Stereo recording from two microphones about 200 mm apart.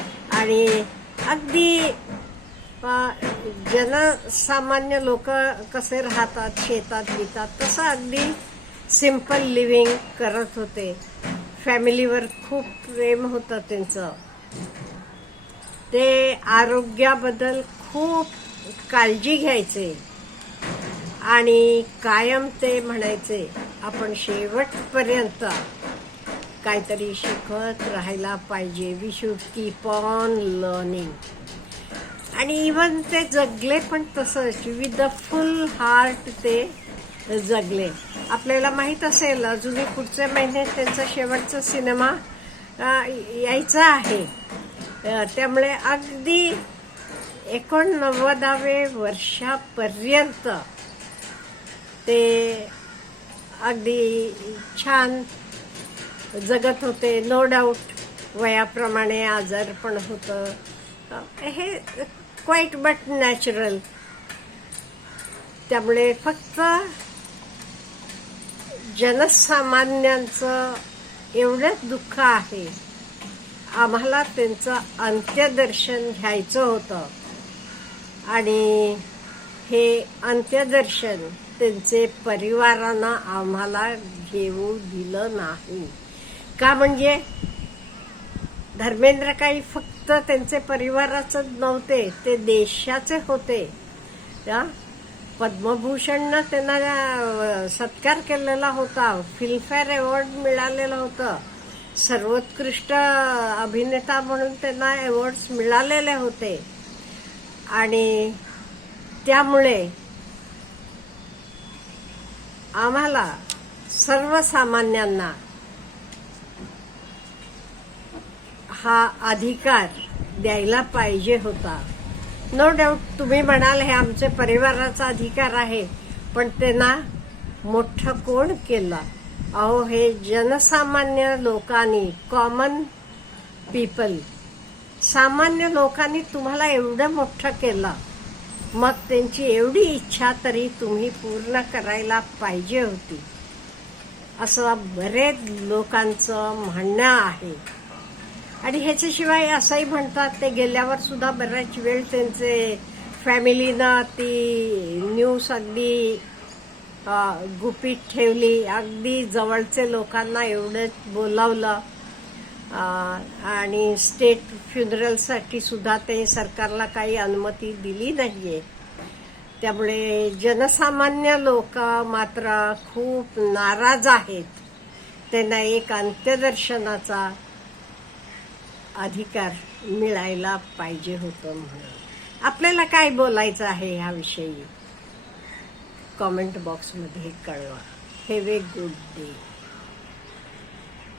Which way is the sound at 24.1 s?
5° right (ahead or behind).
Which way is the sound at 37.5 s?
5° right (ahead or behind).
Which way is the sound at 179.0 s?
10° right (ahead or behind).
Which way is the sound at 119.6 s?
10° right (ahead or behind).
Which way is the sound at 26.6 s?
5° right (ahead or behind).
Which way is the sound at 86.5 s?
5° right (ahead or behind).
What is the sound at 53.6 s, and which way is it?
A woman's voice, 5° right (ahead or behind).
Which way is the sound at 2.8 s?
5° right (ahead or behind).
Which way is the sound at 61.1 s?
5° right (ahead or behind).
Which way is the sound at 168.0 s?
5° right (ahead or behind).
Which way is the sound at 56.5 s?
10° right (ahead or behind).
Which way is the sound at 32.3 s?
5° right (ahead or behind).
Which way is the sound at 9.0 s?
10° right (ahead or behind).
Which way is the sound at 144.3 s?
10° right (ahead or behind).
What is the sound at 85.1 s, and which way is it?
A woman's voice, 10° right (ahead or behind).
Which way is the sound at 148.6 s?
5° right (ahead or behind).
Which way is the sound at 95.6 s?
10° right (ahead or behind).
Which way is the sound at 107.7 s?
10° right (ahead or behind).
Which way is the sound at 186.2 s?
5° right (ahead or behind).